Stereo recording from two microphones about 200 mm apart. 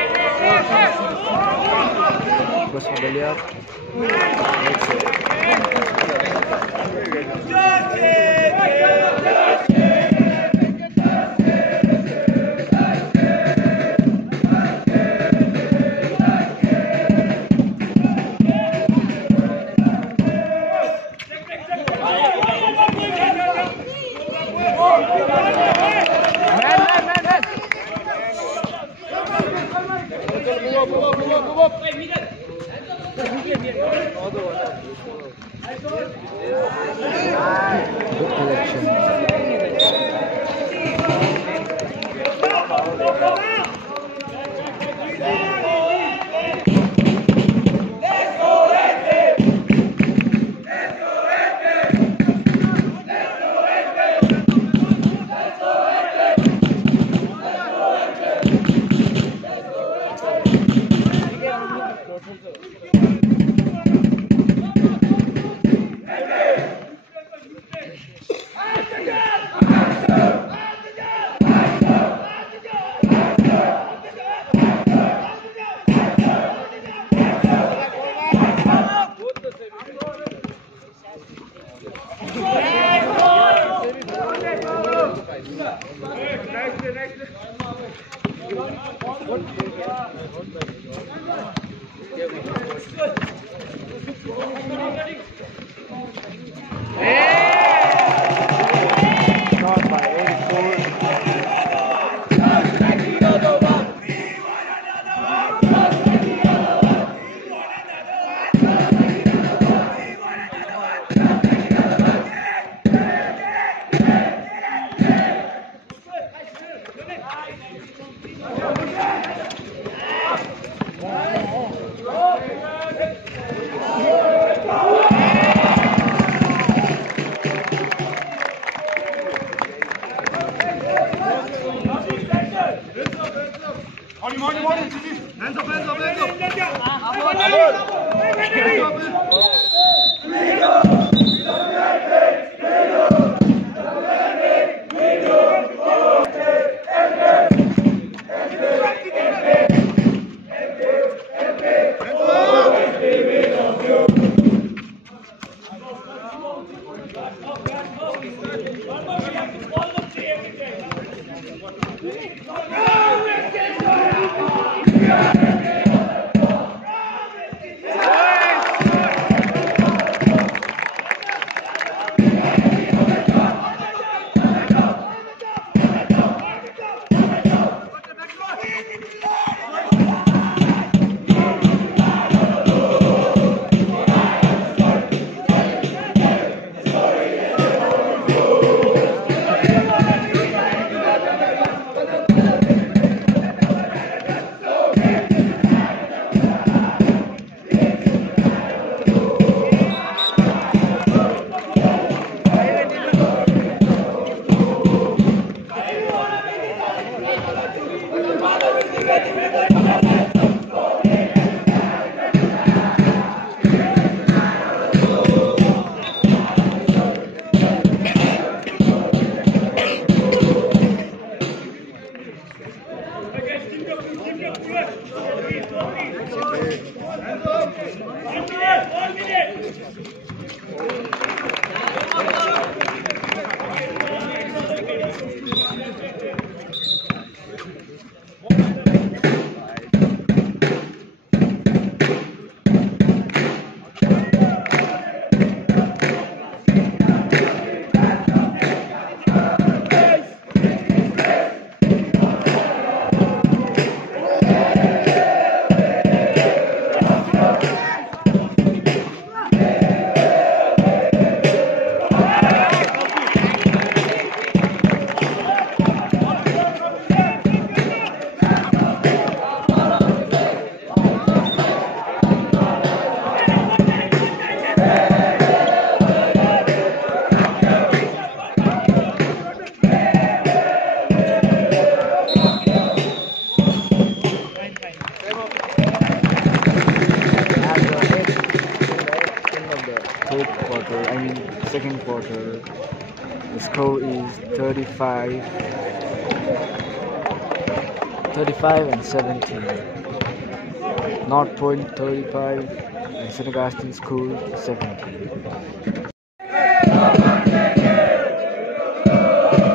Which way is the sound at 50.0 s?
55° right (ahead or behind).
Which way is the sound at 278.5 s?
55° right (ahead or behind).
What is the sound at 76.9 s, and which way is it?
Music, 40° right (ahead or behind).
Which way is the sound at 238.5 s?
55° right (ahead or behind).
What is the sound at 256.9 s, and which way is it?
Crowd, 45° right (ahead or behind).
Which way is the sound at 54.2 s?
30° right (ahead or behind).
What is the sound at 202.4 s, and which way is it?
Basketball bounce, 30° right (ahead or behind).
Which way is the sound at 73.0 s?
45° right (ahead or behind).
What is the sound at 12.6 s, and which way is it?
Music, 50° right (ahead or behind).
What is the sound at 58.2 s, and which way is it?
Thump, 25° right (ahead or behind).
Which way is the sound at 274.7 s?
15° right (ahead or behind).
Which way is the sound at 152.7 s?
40° right (ahead or behind).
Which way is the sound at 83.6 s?
40° right (ahead or behind).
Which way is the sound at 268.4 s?
55° right (ahead or behind).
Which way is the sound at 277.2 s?
55° right (ahead or behind).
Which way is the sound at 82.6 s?
35° right (ahead or behind).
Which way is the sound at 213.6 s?
55° right (ahead or behind).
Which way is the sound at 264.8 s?
40° right (ahead or behind).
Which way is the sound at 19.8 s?
45° right (ahead or behind).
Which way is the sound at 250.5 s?
50° right (ahead or behind).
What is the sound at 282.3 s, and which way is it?
Basketball bounce, 35° right (ahead or behind).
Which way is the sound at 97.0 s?
45° right (ahead or behind).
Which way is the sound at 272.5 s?
25° right (ahead or behind).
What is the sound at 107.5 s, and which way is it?
Battle cry, 45° right (ahead or behind).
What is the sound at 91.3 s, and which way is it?
Basketball bounce, 60° right (ahead or behind).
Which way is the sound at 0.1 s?
50° right (ahead or behind).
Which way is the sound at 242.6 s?
55° right (ahead or behind).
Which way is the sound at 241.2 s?
55° right (ahead or behind).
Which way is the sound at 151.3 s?
45° right (ahead or behind).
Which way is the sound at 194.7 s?
45° right (ahead or behind).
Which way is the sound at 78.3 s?
35° right (ahead or behind).